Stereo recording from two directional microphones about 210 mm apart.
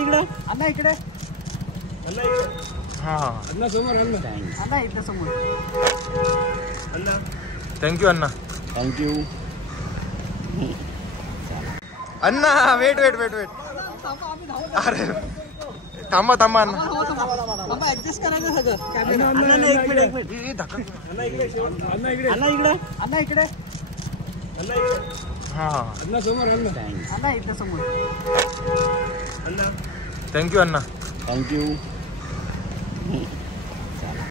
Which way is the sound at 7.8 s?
5° right (ahead or behind).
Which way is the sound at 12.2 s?
Centre (ahead or behind).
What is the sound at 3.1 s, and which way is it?
Speech, centre (ahead or behind).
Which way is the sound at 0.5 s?
25° left (ahead or behind).